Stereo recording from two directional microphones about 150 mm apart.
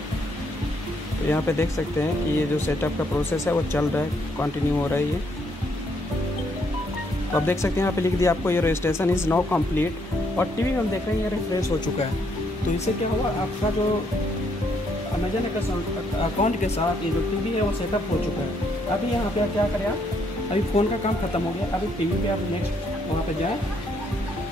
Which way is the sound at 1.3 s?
15° left (ahead or behind).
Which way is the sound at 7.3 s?
15° left (ahead or behind).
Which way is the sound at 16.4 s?
45° left (ahead or behind).